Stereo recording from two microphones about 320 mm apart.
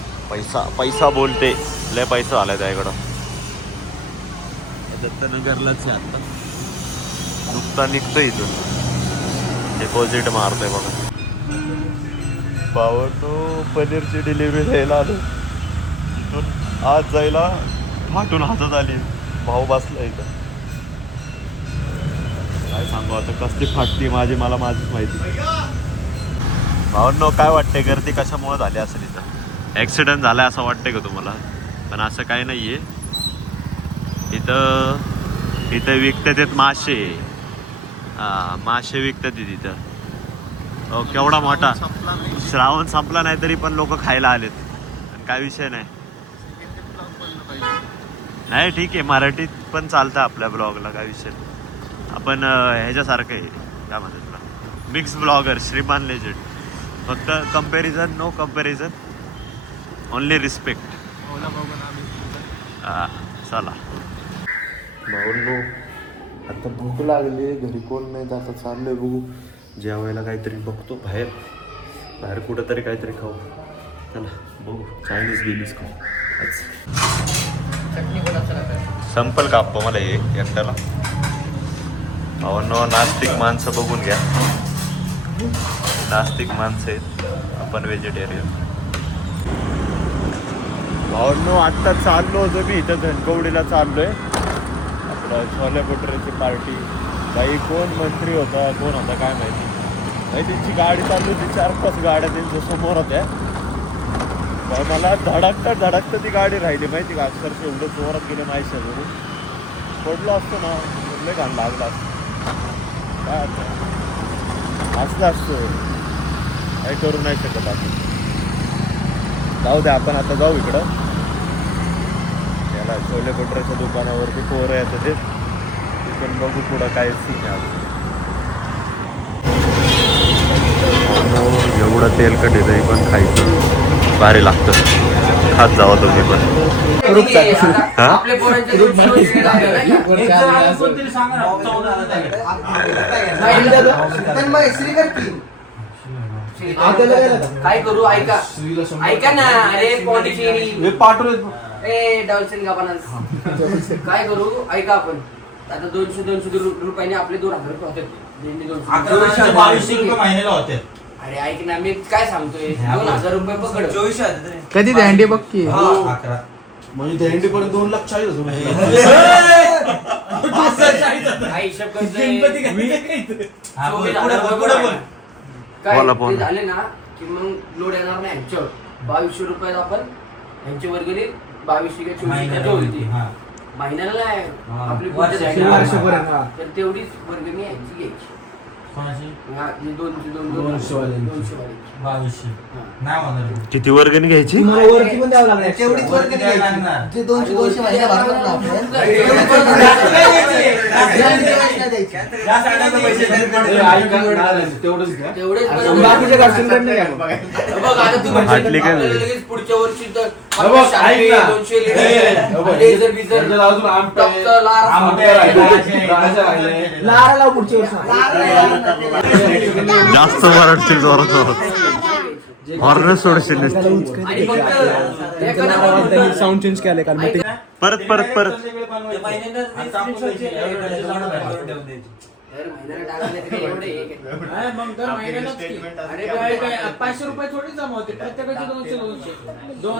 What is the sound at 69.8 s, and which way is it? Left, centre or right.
Speech, centre.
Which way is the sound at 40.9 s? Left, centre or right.
Centre.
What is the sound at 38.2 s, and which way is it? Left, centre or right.
Speech, centre.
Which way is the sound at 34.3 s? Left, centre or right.
Centre.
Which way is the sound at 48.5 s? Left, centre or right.
Centre.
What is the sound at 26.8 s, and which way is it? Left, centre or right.
Speech, centre.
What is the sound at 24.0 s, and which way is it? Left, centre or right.
Speech, centre.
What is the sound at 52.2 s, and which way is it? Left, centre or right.
Speech, centre.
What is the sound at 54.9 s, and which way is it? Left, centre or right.
Speech, centre.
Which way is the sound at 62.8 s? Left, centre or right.
Centre.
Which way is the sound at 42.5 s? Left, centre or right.
Centre.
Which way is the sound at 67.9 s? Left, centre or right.
Centre.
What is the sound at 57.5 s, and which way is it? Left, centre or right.
Speech, right.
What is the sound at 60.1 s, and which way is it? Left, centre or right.
Speech, centre.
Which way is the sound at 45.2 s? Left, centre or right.
Centre.